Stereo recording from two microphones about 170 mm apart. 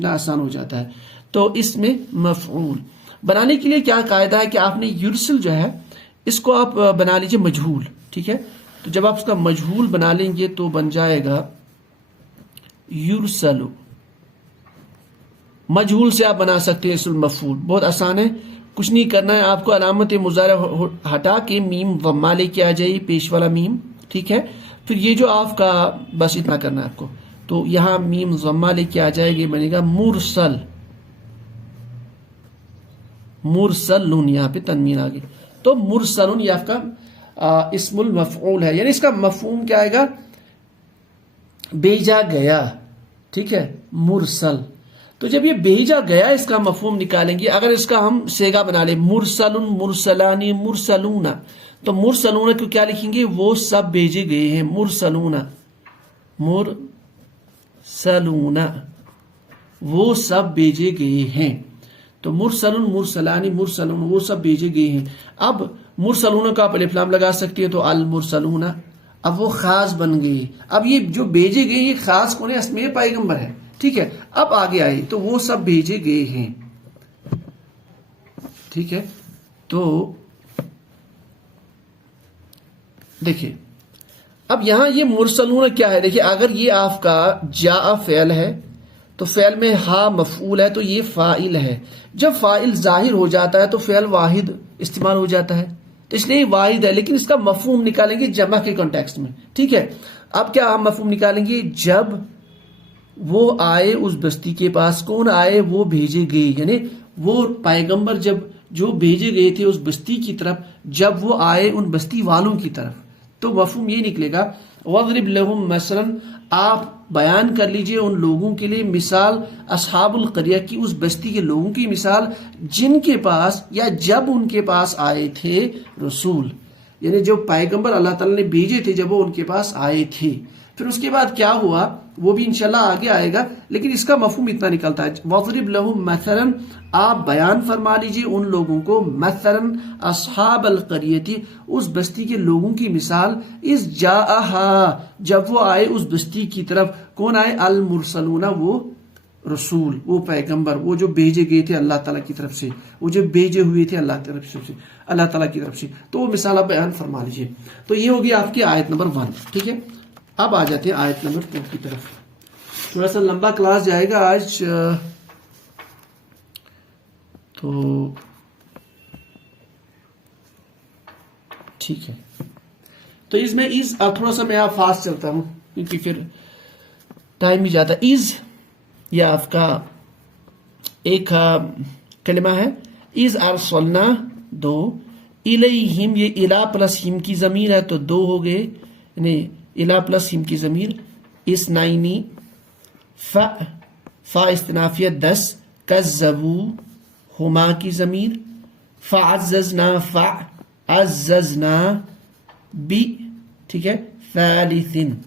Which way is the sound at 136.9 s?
20° right (ahead or behind).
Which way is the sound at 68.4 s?
30° right (ahead or behind).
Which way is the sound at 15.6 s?
40° right (ahead or behind).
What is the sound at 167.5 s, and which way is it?
Speech, 25° right (ahead or behind).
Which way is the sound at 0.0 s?
25° right (ahead or behind).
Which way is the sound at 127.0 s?
20° right (ahead or behind).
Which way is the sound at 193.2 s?
45° right (ahead or behind).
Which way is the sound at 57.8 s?
40° right (ahead or behind).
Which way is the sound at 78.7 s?
20° right (ahead or behind).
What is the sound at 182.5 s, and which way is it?
Speech, 45° right (ahead or behind).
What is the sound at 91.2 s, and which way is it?
Speech, 30° right (ahead or behind).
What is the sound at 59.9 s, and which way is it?
Speech, 40° right (ahead or behind).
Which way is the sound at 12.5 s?
40° right (ahead or behind).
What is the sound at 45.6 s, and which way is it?
A man's voice, 30° right (ahead or behind).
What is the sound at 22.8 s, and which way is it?
Speech, 35° right (ahead or behind).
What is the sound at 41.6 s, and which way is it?
Speech, 20° right (ahead or behind).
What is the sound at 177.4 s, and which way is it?
Speech, 30° right (ahead or behind).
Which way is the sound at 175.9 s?
40° right (ahead or behind).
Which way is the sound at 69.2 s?
20° right (ahead or behind).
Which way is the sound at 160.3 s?
25° right (ahead or behind).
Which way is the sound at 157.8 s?
20° right (ahead or behind).